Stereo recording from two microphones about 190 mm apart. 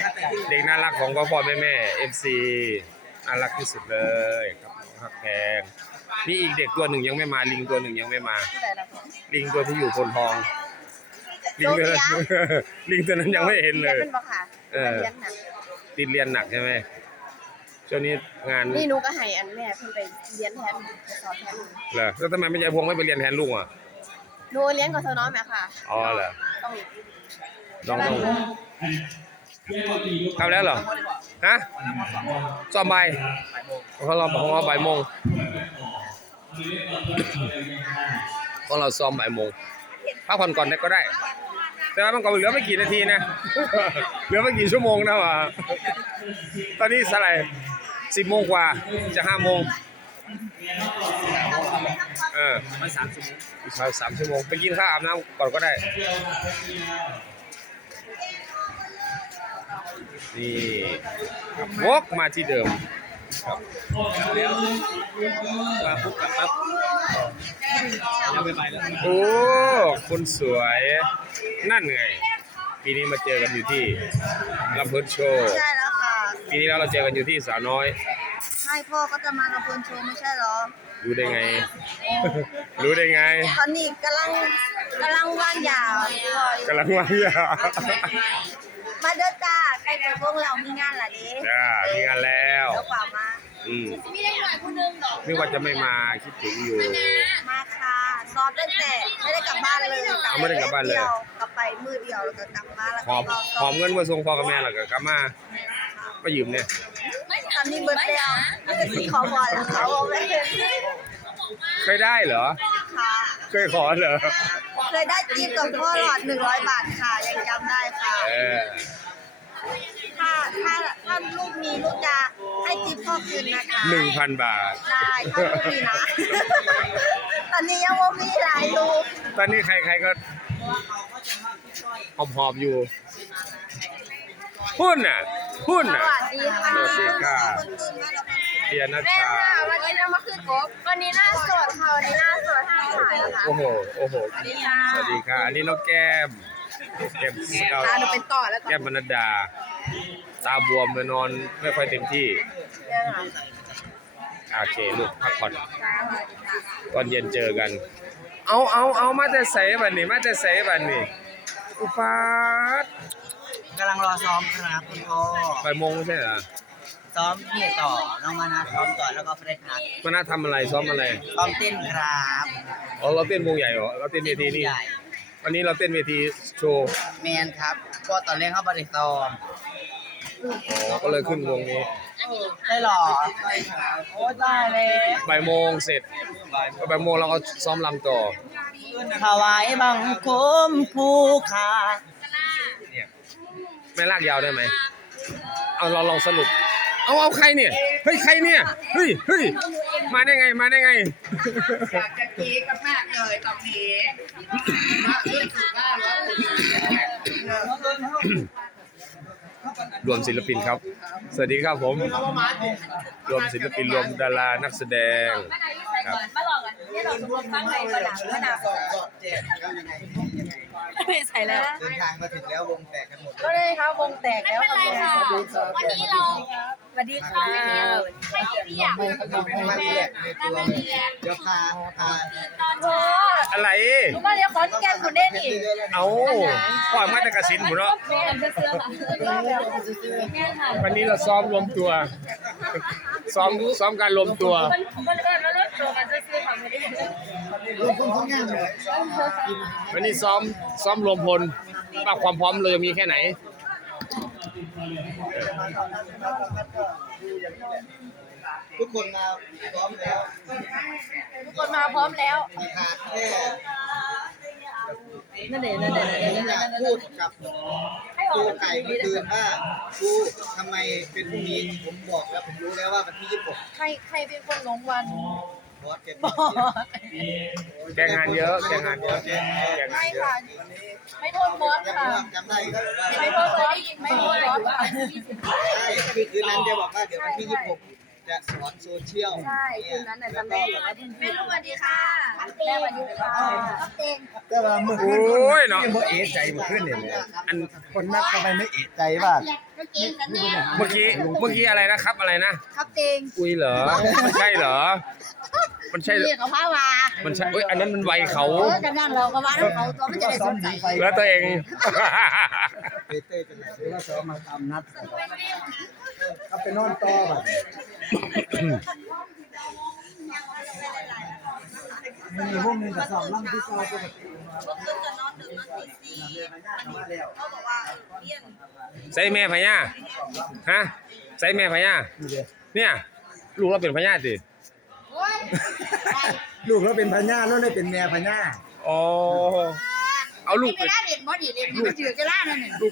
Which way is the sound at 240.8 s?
25° right (ahead or behind).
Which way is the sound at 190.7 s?
20° left (ahead or behind).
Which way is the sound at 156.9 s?
15° right (ahead or behind).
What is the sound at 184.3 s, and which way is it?
A man's voice, 25° right (ahead or behind).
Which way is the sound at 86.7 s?
15° right (ahead or behind).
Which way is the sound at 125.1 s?
5° right (ahead or behind).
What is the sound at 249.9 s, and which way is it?
Speech, 25° right (ahead or behind).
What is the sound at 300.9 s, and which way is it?
A man's voice, 15° right (ahead or behind).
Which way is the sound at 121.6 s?
5° right (ahead or behind).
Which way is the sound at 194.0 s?
15° right (ahead or behind).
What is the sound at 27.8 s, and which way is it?
Speech, 10° right (ahead or behind).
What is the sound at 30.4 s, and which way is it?
Speech, 10° right (ahead or behind).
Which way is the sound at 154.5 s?
15° right (ahead or behind).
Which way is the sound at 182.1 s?
80° right.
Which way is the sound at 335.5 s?
65° left (ahead or behind).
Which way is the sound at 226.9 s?
65° right (ahead or behind).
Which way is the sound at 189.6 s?
5° right (ahead or behind).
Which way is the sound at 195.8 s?
10° right (ahead or behind).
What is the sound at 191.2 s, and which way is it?
Male singing, 25° left (ahead or behind).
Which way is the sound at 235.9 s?
10° right (ahead or behind).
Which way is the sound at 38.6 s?
15° right (ahead or behind).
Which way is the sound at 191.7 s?
Centre (ahead or behind).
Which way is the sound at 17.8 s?
10° right (ahead or behind).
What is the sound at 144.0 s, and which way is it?
Speech, 10° right (ahead or behind).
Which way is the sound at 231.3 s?
65° right (ahead or behind).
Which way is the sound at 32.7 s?
15° right (ahead or behind).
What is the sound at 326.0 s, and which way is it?
Speech, 70° right (ahead or behind).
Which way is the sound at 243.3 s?
20° right (ahead or behind).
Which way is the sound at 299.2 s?
Centre (ahead or behind).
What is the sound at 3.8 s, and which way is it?
Speech, 20° right (ahead or behind).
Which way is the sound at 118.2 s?
10° right (ahead or behind).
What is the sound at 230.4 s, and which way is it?
Speech, 20° right (ahead or behind).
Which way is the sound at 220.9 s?
40° right (ahead or behind).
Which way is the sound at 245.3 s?
65° right (ahead or behind).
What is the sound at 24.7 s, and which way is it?
A woman's voice, 25° right (ahead or behind).